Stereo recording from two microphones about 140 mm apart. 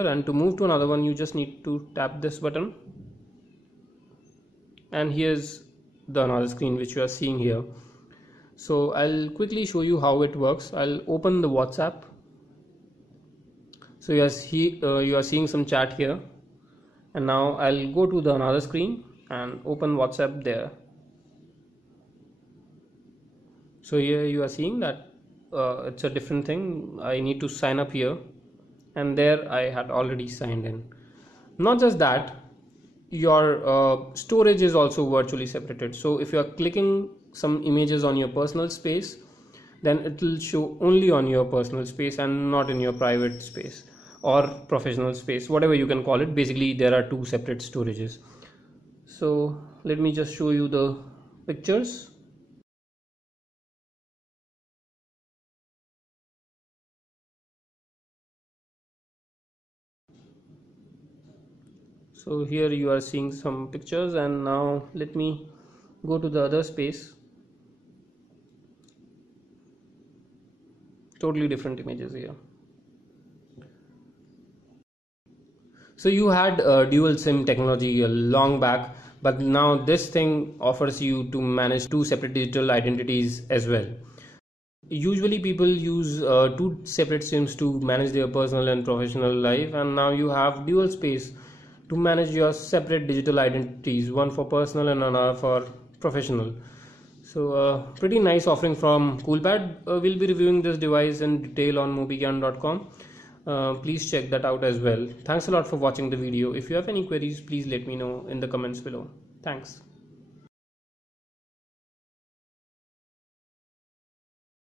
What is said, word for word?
and to move to another one you just need to tap this button, and here's the another screen which you are seeing here. So I'll quickly show you how it works. I'll open the WhatsApp. So you are, see, uh, you are seeing some chat here, and now I'll go to the another screen and open WhatsApp there. So here you are seeing that uh, it's a different thing. I need to sign up here, and there I had already signed in. Not just that, your uh, storage is also virtually separated. So if you are clicking some images on your personal space, then it will show only on your personal space and not in your private space or professional space, whatever you can call it. Basically there are two separate storages. So let me just show you the pictures. So here you are seeing some pictures, and now let me go to the other space. Totally different images here. So you had uh, dual SIM technology a long back, but now this thing offers you to manage two separate digital identities as well. Usually people use uh, two separate SIMs to manage their personal and professional life, and now you have dual space to manage your separate digital identities, one for personal and another for professional. So uh, pretty nice offering from Coolpad. Uh, we'll be reviewing this device in detail on mobigyan dot com. Uh, please check that out as well. Thanks a lot for watching the video. If you have any queries, please let me know in the comments below. Thanks.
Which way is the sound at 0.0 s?
20° left (ahead or behind).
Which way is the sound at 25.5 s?
10° right (ahead or behind).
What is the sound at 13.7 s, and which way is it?
A man's voice, 20° left (ahead or behind).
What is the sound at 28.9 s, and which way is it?
Speech, 10° right (ahead or behind).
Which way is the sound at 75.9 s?
20° left (ahead or behind).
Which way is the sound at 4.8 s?
5° left (ahead or behind).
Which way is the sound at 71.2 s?
Centre (ahead or behind).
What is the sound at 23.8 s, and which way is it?
Speech, 10° left (ahead or behind).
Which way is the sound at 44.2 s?
5° right (ahead or behind).